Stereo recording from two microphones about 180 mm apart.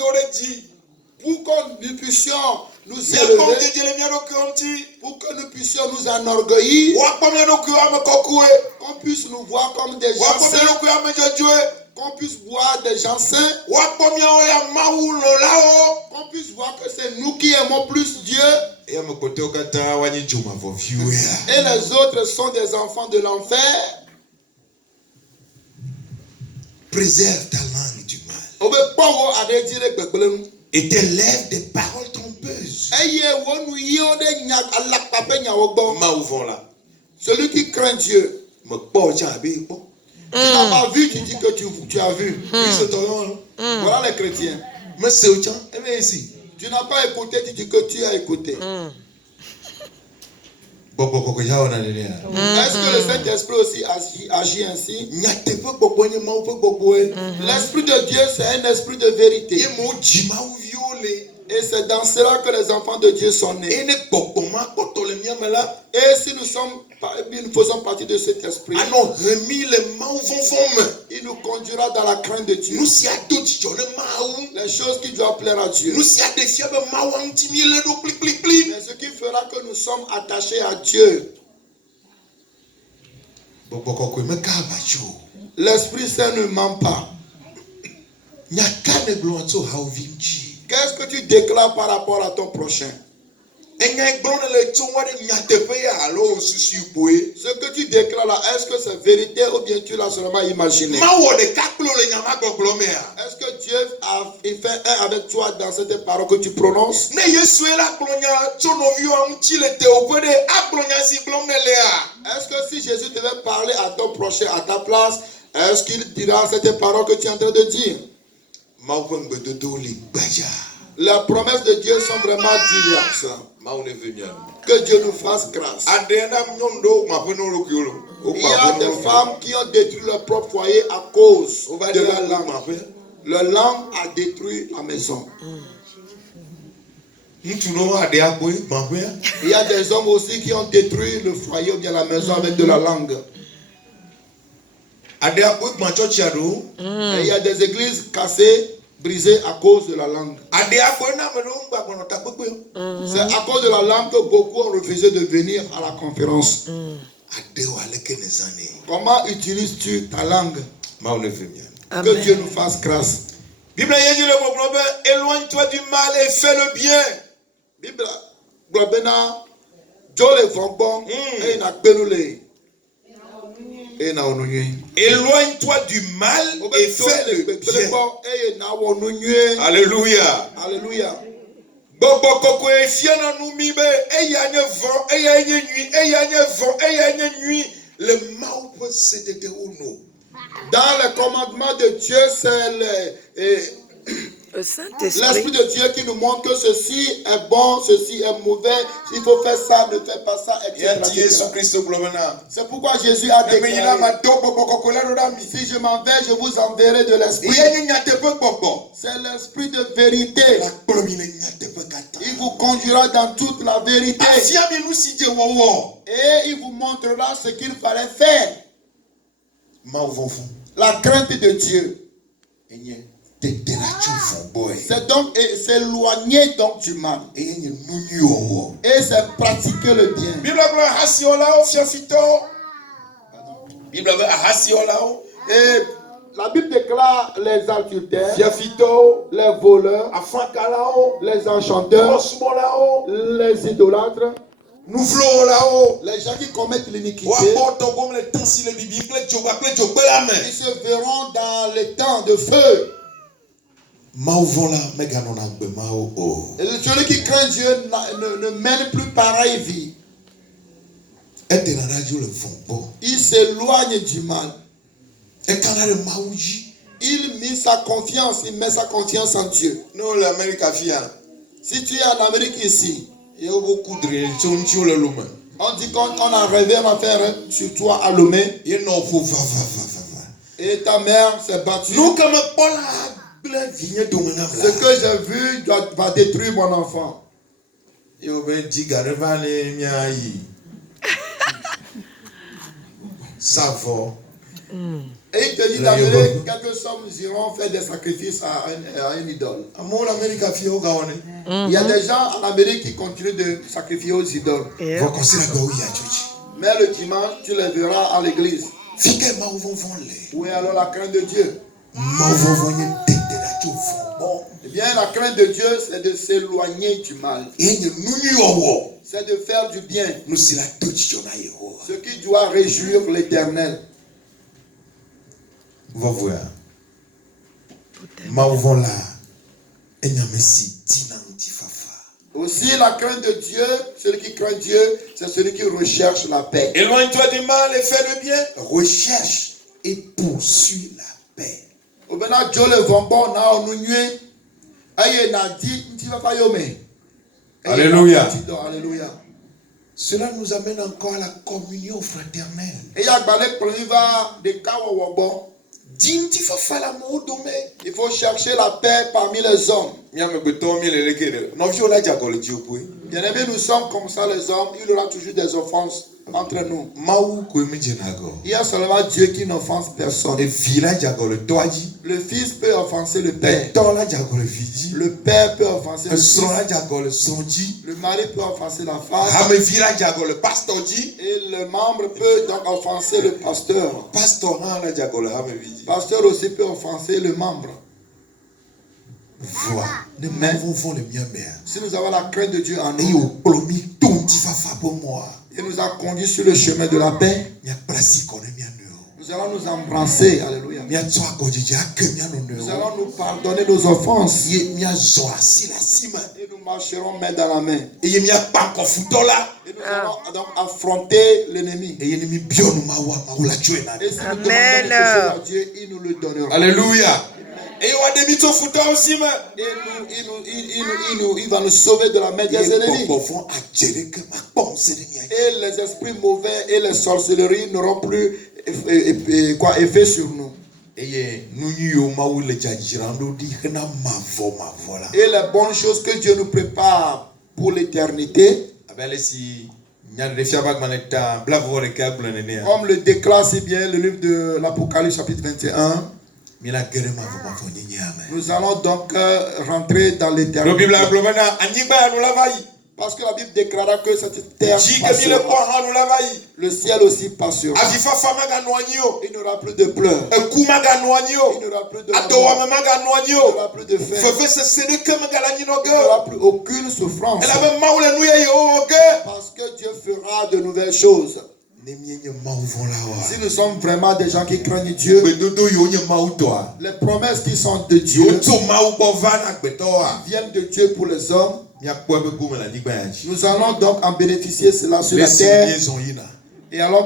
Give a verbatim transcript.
dit, pour que nous puissions nous élever, pour que nous puissions nous enorgueillir, qu'on puisse nous voir comme des gens saints, qu'on puisse voir des gens saints, qu'on puisse voir que c'est nous qui aimons plus Dieu, et les autres sont des enfants de l'enfer. Préserve ta langue du mal. Et tes lèvres des paroles trompeuses. Maouvons là. Celui qui craint Dieu. Mm. Tu n'as pas vu, tu dis que tu, tu as vu. Mm. Voilà les chrétiens. Tu n'as pas écouté, tu dis que tu as écouté. Mm. Est-ce que le Saint-Esprit aussi agit, agit ainsi? L'Esprit de Dieu, c'est un esprit de vérité. Et c'est dans cela que les enfants de Dieu sont nés. Et si nous sommes, nous faisons partie de cet esprit, il nous conduira dans la crainte de Dieu. Les choses qui doivent plaire à Dieu. Mais ce qui fera que nous sommes attachés à Dieu. L'Esprit Saint ne ment pas. Qu'est-ce que tu déclares par rapport à ton prochain? Ce que tu déclares là, est-ce que c'est vérité ou bien tu l'as seulement imaginé? Est-ce que Dieu a fait un avec toi dans cette parole que tu prononces? Est-ce que si Jésus devait parler à ton prochain à ta place, est-ce qu'il dira cette parole que tu es en train de dire? Les promesses de Dieu sont vraiment diverses. Que Dieu nous fasse grâce. Il y a des femmes qui ont détruit leur propre foyer à cause de leur langue. Leur langue a détruit la maison. Il y a des hommes aussi qui ont détruit le foyer ou bien la maison avec de la langue. Et il y a des églises cassées, brisées à cause de la langue. C'est à cause de la langue que beaucoup ont refusé de venir à la conférence. Comment utilises-tu ta langue? Amen. Que Dieu nous fasse grâce. Bible éloigne-toi du mal et fais le bien. Bible éloigne-toi du mal et fais le bien. Alléluia. Alléluia. Dans le commandement de Dieu, c'est l'Esprit de Dieu qui nous montre que ceci est bon, ceci est mauvais, s'il faut faire ça, ne fais pas ça, et cetera. C'est pourquoi Jésus a déclaré, si je m'en vais, je vous enverrai de l'Esprit. C'est l'Esprit de vérité. Il vous conduira dans toute la vérité. Et il vous montrera ce qu'il fallait faire. La crainte de Dieu. C'est donc s'éloigner donc du mal. Et c'est pratiquer le bien. Et la Bible déclare les adultères, les voleurs, les enchanteurs, les idolâtres, les gens qui commettent l'iniquité, ils se verront dans les temps de feu. Et celui qui craint Dieu ne, ne mène plus pareille vie. Il s'éloigne du mal. Il met sa confiance, il met sa confiance en Dieu. Non, l'Amérique a fait. Si tu es en Amérique ici, il y a beaucoup de religions. On dit qu'on a rêvé à faire sur toi à Lomé. Et ta mère s'est battue. Ce que j'ai vu doit, va détruire mon enfant. Ça va. Et il te dit d'amener quelques sommes, nous irons faire des sacrifices à une, à une idole. Il y a des gens en Amérique qui continuent de sacrifier aux idoles. Yeah. Mais le dimanche, tu les verras à l'église. Oui, alors la crainte de Dieu. Eh bien, la crainte de Dieu, c'est de s'éloigner du mal. C'est de faire du bien. Ce qui doit réjouir l'Éternel. Va voir. Aussi, la crainte de Dieu, celui qui craint Dieu, c'est celui qui recherche la paix. Éloigne-toi du mal et fais le bien. Recherche et poursuis la paix. Au maintenant, Dieu le vambon na onunye. Aye na dit, tu vas pas yome. Alléluia. Alléluia. Cela nous amène encore à la communion fraternelle. Et ya balek priva de kawo wobon. Il faut chercher la paix parmi les hommes. Bien-aimé, nous sommes comme ça les hommes. Il y aura toujours des offenses entre nous. Il y a seulement Dieu qui n'offense personne. Le fils peut offenser le père. Le père peut offenser le fils. Le mari peut offenser la femme. Et le membre peut donc offenser le pasteur. Pasteur aussi peut offenser le membre. Mais si nous avons la crainte de Dieu en nous, il nous a conduits sur le chemin de la paix. Nous allons nous embrasser. Alléluia. Nous allons nous pardonner nos offenses. Et nous marcherons main dans la main. Et nous allons donc affronter l'ennemi. Et si nous demandons quelque chose à Dieu, il nous le donnera. Alléluia. Et il, nous, il, nous, il, nous, il, nous, il va nous sauver de la main des ennemis. Et les esprits mauvais et les sorcelleries n'auront plus effet, quoi, effet sur nous. Et les bonnes choses que Dieu nous prépare pour l'éternité, comme le déclare si bien le livre de l'Apocalypse chapitre vingt et un, nous allons donc euh, rentrer dans l'éternité. Parce que la Bible déclara que cette terre passera. Le ciel aussi passera. Il n'y aura plus de pleurs. Il n'y aura plus de l'amour. Il n'y aura plus de faim. Il n'y aura plus aucune souffrance. Parce que Dieu fera de nouvelles choses. Si nous sommes vraiment des gens qui craignent Dieu, les promesses qui sont de Dieu viennent de Dieu pour les hommes. Nous allons donc en bénéficier cela sur la terre. Et alors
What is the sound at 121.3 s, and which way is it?
Music, 90° left.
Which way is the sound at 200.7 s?
50° left (ahead or behind).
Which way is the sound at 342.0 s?
55° left (ahead or behind).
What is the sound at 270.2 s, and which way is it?
A man's voice, 45° left (ahead or behind).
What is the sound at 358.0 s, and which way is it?
A man's voice, 55° left (ahead or behind).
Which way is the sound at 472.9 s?
50° left (ahead or behind).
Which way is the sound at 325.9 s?
55° left (ahead or behind).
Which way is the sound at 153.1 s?
90° left.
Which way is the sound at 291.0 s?
Centre (ahead or behind).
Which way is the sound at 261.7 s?
45° left (ahead or behind).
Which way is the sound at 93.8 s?
90° left.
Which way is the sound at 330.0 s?
55° left (ahead or behind).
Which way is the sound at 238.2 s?
25° left (ahead or behind).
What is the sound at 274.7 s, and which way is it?
A man's voice, 50° left (ahead or behind).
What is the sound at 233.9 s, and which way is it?
A man's voice, 50° left (ahead or behind).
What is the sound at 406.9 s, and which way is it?
Speech, 50° left (ahead or behind).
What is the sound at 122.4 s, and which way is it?
Speech, 20° right (ahead or behind).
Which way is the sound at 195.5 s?
90° left.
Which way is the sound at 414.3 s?
10° left (ahead or behind).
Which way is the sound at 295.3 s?
55° left (ahead or behind).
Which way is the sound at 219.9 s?
50° left (ahead or behind).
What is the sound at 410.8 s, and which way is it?
Speech, 50° left (ahead or behind).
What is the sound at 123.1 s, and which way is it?
Music, 90° left.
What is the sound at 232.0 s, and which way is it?
Child singing, 50° left (ahead or behind).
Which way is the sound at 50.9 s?
90° left.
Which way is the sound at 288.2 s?
55° left (ahead or behind).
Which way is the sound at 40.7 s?
90° left.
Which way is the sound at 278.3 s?
45° left (ahead or behind).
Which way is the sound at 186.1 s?
90° left.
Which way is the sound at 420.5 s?
90° left.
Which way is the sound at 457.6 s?
50° left (ahead or behind).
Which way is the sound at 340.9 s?
55° left (ahead or behind).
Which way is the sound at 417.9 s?
50° left (ahead or behind).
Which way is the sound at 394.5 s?
50° left (ahead or behind).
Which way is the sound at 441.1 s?
50° left (ahead or behind).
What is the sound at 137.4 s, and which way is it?
Music, 90° left.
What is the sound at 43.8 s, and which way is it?
Speech, 90° left.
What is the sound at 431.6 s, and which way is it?
Speech, 50° left (ahead or behind).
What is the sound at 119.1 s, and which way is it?
Music, 90° left.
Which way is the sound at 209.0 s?
50° left (ahead or behind).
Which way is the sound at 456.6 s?
75° left (ahead or behind).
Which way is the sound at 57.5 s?
90° left.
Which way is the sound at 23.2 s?
90° left.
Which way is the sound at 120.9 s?
90° left.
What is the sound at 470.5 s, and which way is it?
Speech, 50° left (ahead or behind).